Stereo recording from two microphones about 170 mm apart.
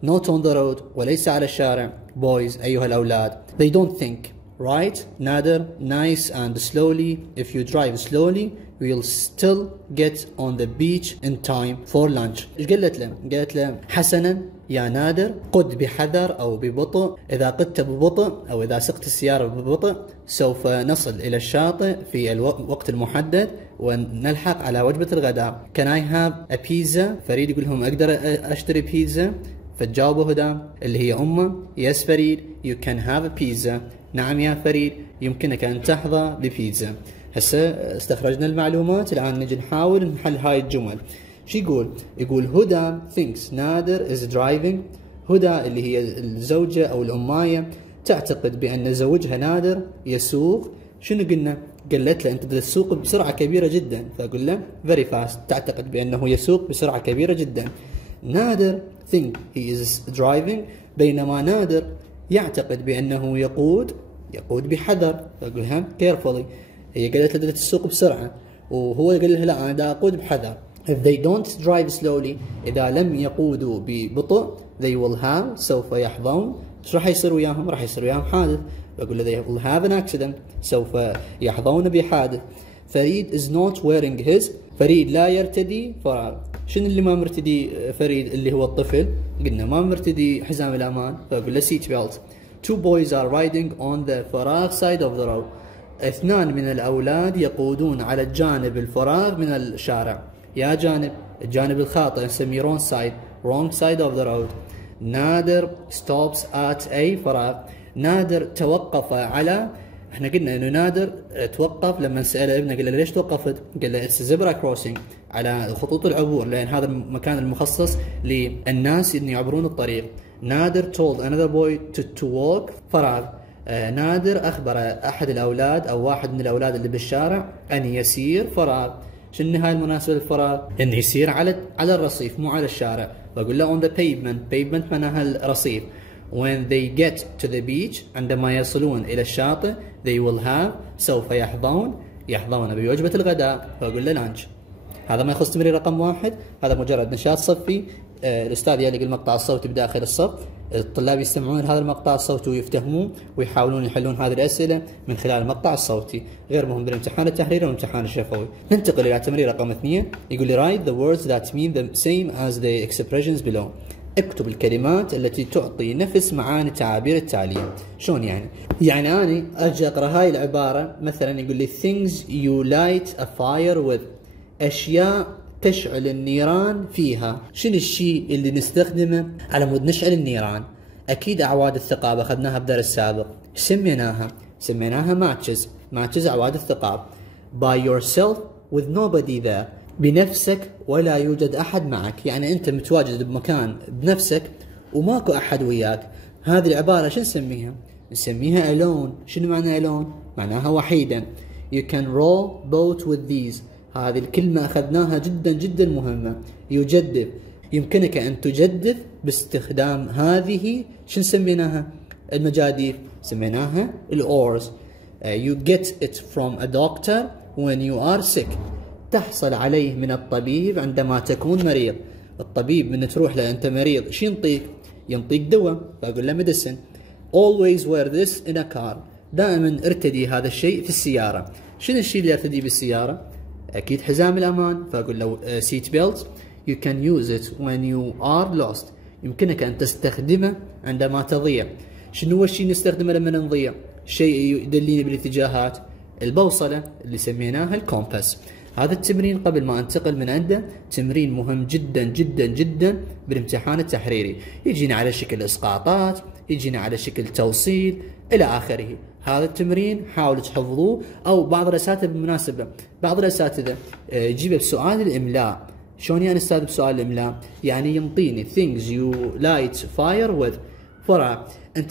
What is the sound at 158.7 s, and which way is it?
Speech, 40° right (ahead or behind).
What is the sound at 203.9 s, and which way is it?
Speech, 40° right (ahead or behind).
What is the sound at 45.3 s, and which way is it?
Speech, 40° right (ahead or behind).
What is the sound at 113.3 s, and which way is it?
A man's voice, 50° right (ahead or behind).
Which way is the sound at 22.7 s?
45° right (ahead or behind).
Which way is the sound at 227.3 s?
45° right (ahead or behind).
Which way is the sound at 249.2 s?
50° right (ahead or behind).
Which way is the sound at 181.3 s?
40° right (ahead or behind).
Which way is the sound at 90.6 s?
50° right (ahead or behind).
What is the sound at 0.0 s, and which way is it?
A man's voice, 40° right (ahead or behind).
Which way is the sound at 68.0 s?
40° right (ahead or behind).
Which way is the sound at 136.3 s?
50° right (ahead or behind).